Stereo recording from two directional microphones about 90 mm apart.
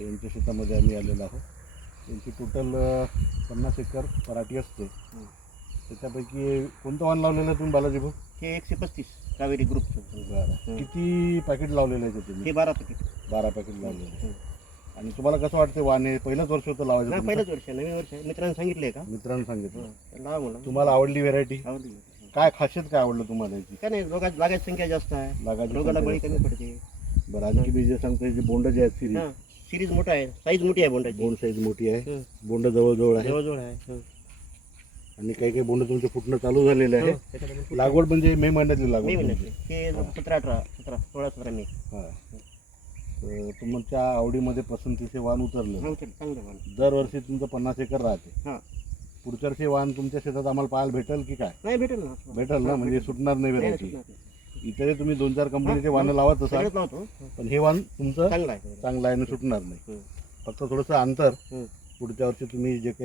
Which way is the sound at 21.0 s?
40° left (ahead or behind).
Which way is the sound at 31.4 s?
70° left (ahead or behind).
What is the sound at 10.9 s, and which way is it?
Speech, 30° left (ahead or behind).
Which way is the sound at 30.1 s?
70° left (ahead or behind).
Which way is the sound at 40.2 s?
25° left (ahead or behind).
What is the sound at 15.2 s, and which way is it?
Speech, 50° left (ahead or behind).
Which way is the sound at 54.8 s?
40° left (ahead or behind).